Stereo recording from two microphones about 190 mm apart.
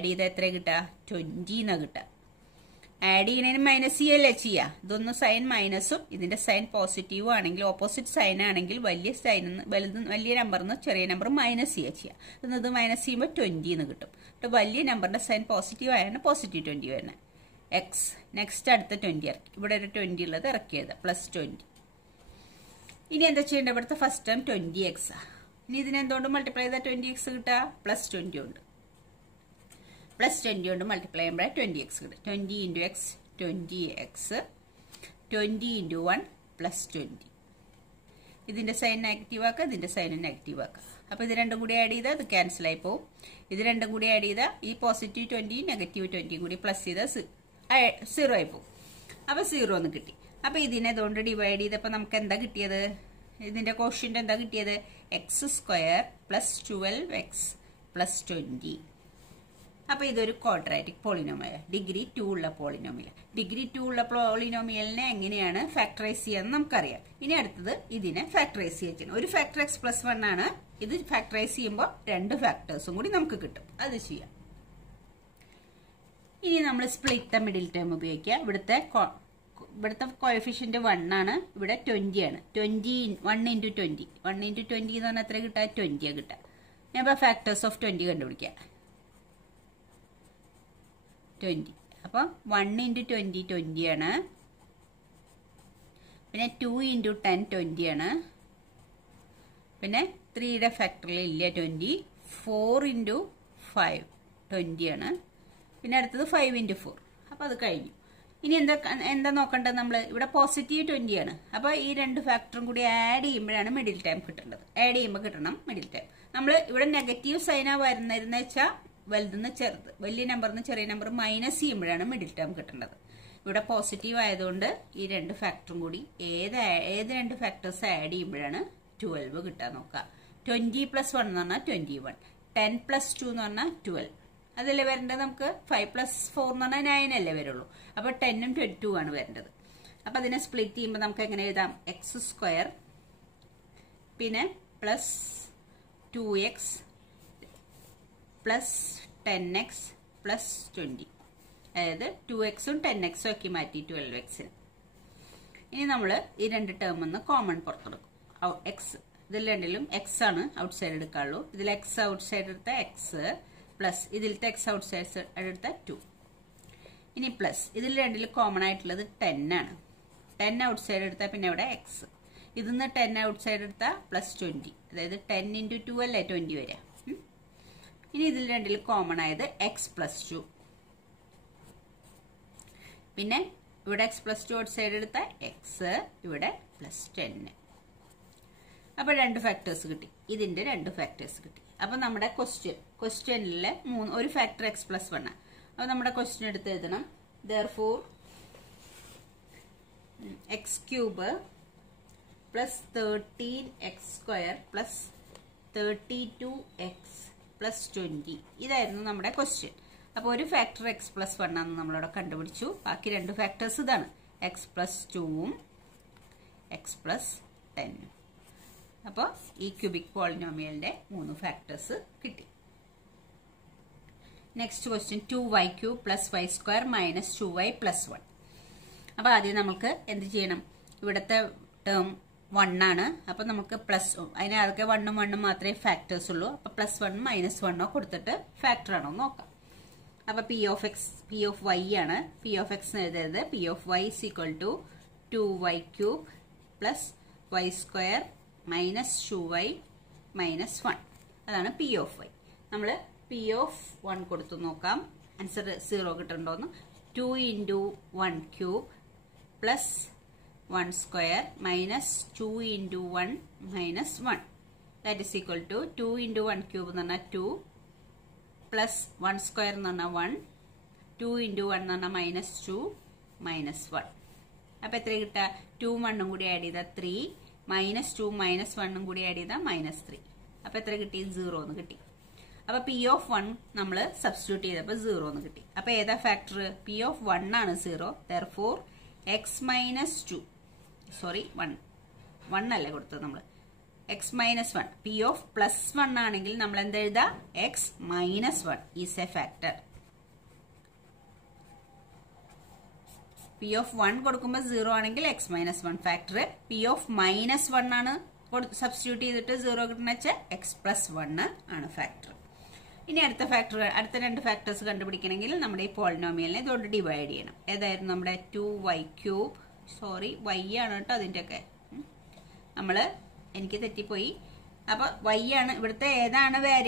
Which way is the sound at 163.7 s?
65° right (ahead or behind).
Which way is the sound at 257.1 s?
65° right (ahead or behind).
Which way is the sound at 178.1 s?
65° right (ahead or behind).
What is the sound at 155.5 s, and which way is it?
A woman's voice, 65° right (ahead or behind).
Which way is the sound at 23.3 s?
65° right (ahead or behind).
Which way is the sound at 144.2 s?
65° right (ahead or behind).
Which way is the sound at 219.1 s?
65° right (ahead or behind).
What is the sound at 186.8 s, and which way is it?
Speech, 65° right (ahead or behind).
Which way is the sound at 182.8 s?
65° right (ahead or behind).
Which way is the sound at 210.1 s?
65° right (ahead or behind).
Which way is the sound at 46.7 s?
60° right (ahead or behind).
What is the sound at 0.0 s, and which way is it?
A woman's voice, 60° right (ahead or behind).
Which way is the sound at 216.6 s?
65° right (ahead or behind).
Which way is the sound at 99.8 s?
65° right (ahead or behind).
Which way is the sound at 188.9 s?
60° right (ahead or behind).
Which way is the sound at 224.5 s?
65° right (ahead or behind).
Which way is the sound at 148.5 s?
65° right (ahead or behind).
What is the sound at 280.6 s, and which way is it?
A woman's voice, 65° right (ahead or behind).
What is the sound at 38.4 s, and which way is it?
A woman's voice, 60° right (ahead or behind).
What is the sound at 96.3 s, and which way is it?
A woman's voice, 65° right (ahead or behind).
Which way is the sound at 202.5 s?
65° right (ahead or behind).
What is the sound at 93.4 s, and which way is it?
A woman's voice, 65° right (ahead or behind).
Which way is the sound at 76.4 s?
60° right (ahead or behind).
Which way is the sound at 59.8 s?
65° right (ahead or behind).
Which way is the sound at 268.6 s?
65° right (ahead or behind).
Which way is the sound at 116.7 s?
65° right (ahead or behind).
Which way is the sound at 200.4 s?
65° right (ahead or behind).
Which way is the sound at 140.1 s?
65° right (ahead or behind).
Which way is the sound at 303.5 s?
60° right (ahead or behind).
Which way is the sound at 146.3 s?
65° right (ahead or behind).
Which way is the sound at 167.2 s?
65° right (ahead or behind).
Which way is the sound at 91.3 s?
65° right (ahead or behind).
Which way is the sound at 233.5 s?
65° right (ahead or behind).